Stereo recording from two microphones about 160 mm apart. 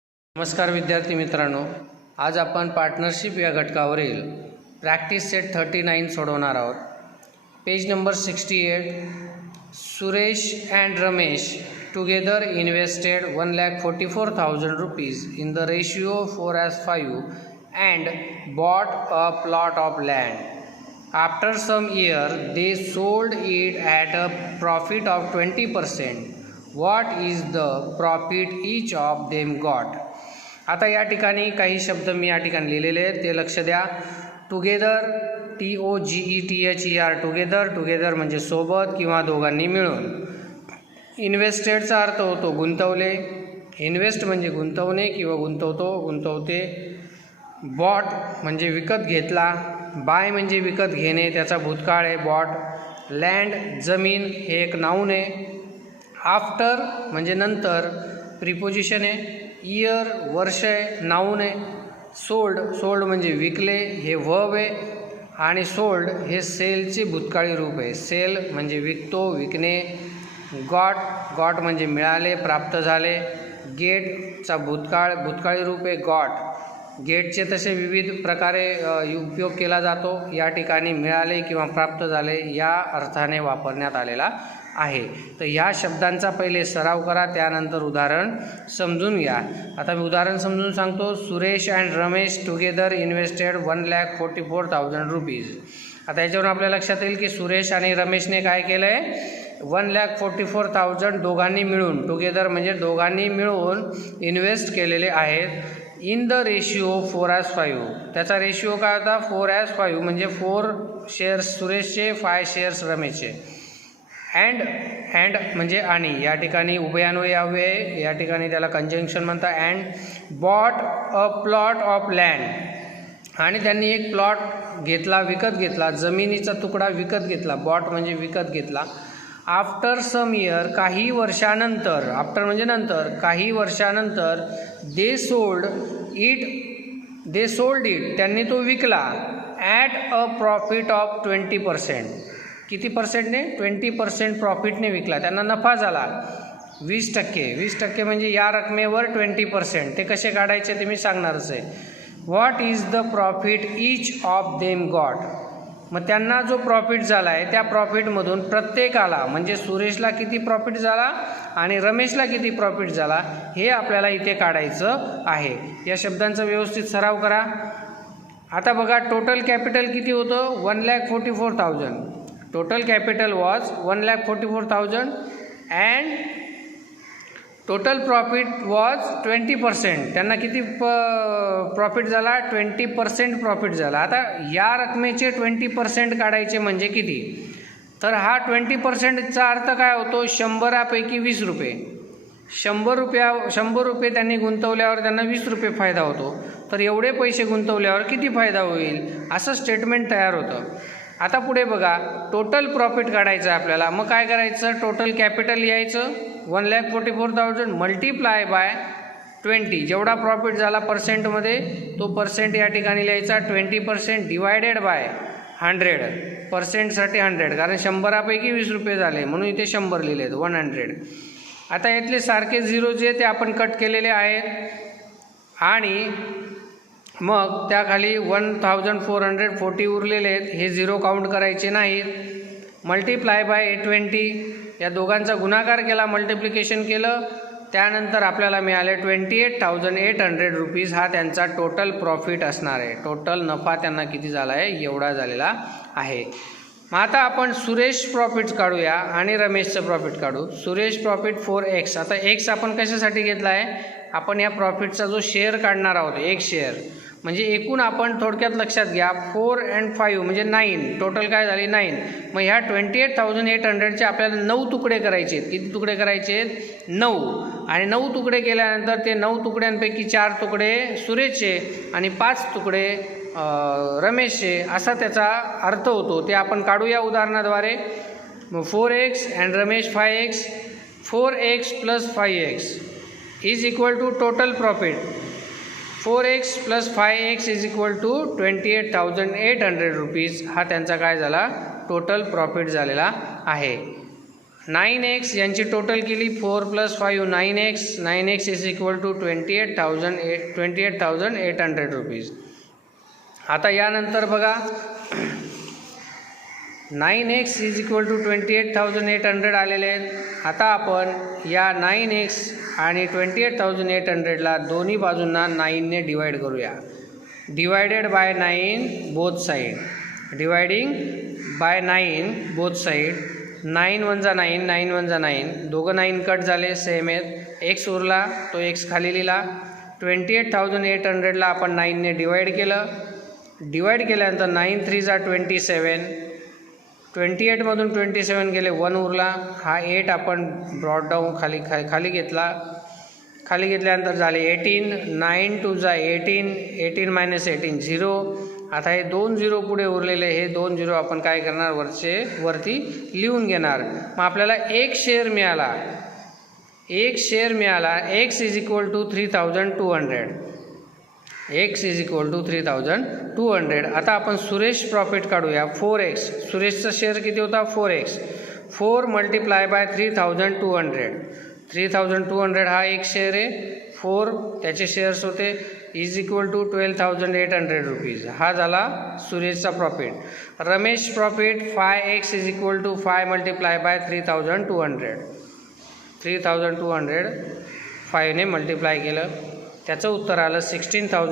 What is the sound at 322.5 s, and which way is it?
A woman's voice, 10° right (ahead or behind).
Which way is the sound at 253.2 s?
10° right (ahead or behind).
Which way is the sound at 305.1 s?
15° right (ahead or behind).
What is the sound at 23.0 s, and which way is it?
A woman's voice, 25° right (ahead or behind).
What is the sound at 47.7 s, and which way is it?
A man's voice, 15° right (ahead or behind).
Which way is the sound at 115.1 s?
15° right (ahead or behind).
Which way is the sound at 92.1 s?
15° right (ahead or behind).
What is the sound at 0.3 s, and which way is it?
A man's voice, 15° right (ahead or behind).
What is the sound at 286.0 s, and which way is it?
A woman's voice, 5° right (ahead or behind).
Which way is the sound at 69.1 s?
15° right (ahead or behind).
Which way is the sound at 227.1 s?
10° right (ahead or behind).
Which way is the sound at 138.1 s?
15° right (ahead or behind).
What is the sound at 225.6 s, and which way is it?
A man's voice, 15° right (ahead or behind).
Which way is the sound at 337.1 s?
15° right (ahead or behind).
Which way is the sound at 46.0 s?
15° right (ahead or behind).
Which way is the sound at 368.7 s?
10° right (ahead or behind).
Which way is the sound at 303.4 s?
10° right (ahead or behind).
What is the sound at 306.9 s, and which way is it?
Speech, 15° right (ahead or behind).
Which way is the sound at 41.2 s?
15° right (ahead or behind).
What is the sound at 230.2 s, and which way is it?
A man's voice, 10° right (ahead or behind).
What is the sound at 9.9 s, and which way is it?
A man's voice, 20° right (ahead or behind).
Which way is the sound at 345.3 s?
15° right (ahead or behind).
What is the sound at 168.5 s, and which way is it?
A man's voice, 10° right (ahead or behind).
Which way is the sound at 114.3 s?
15° right (ahead or behind).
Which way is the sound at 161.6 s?
15° right (ahead or behind).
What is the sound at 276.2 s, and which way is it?
A woman's voice, 10° right (ahead or behind).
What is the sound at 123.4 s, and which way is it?
A man's voice, 15° right (ahead or behind).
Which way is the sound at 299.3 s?
10° right (ahead or behind).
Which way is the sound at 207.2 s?
10° right (ahead or behind).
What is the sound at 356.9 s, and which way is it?
A man's voice, 10° right (ahead or behind).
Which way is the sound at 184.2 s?
15° right (ahead or behind).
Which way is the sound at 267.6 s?
10° right (ahead or behind).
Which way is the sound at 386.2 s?
10° right (ahead or behind).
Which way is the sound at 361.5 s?
10° right (ahead or behind).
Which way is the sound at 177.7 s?
10° right (ahead or behind).